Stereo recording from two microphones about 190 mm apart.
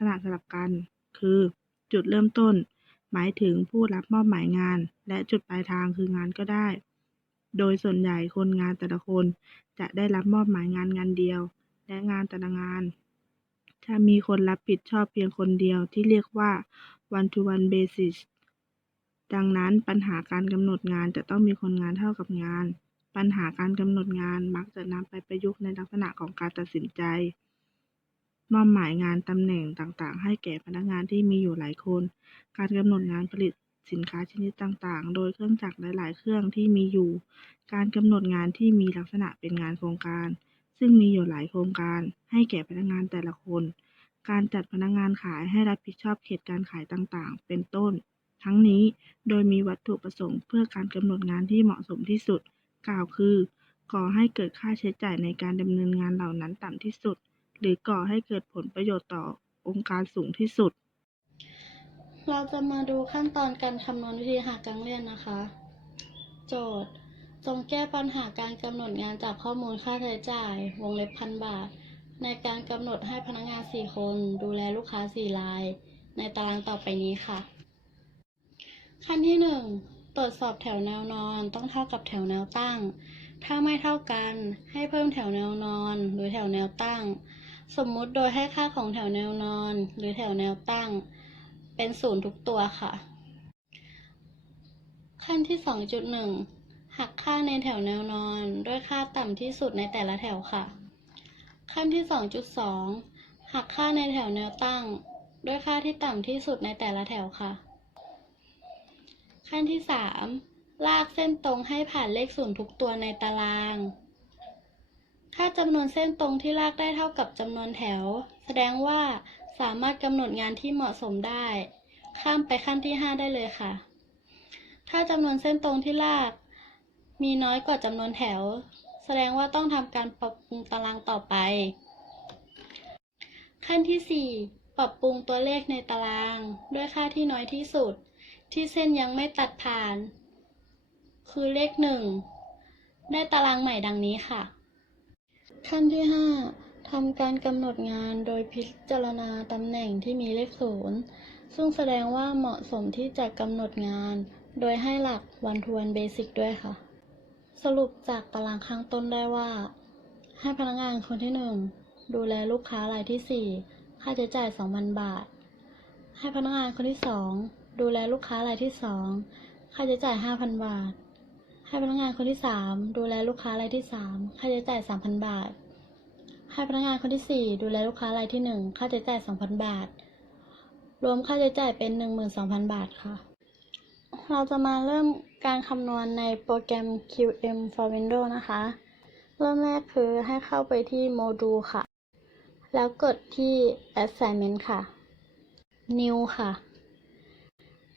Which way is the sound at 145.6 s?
30° right (ahead or behind).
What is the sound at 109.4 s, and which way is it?
A woman's voice, 35° right (ahead or behind).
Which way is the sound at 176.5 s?
25° right (ahead or behind).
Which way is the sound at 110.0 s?
35° right (ahead or behind).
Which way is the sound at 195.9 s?
25° right (ahead or behind).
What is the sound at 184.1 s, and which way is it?
A woman's voice, 25° right (ahead or behind).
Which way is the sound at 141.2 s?
35° right (ahead or behind).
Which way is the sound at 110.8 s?
35° right (ahead or behind).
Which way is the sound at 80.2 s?
35° right (ahead or behind).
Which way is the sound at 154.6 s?
35° right (ahead or behind).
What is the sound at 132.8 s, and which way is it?
A woman's voice, 35° right (ahead or behind).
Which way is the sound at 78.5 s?
35° right (ahead or behind).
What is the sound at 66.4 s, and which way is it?
A woman's voice, 25° right (ahead or behind).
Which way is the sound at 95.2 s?
30° right (ahead or behind).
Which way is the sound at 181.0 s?
25° right (ahead or behind).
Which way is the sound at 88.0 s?
35° right (ahead or behind).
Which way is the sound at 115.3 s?
35° right (ahead or behind).